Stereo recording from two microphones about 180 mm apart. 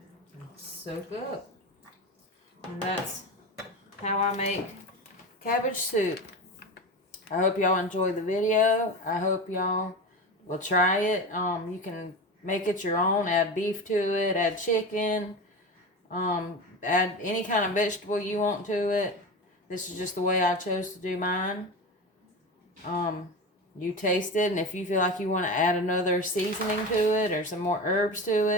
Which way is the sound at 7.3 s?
45° left (ahead or behind).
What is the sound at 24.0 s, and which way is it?
Speech, 45° left (ahead or behind).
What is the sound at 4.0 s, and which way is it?
Speech, 40° left (ahead or behind).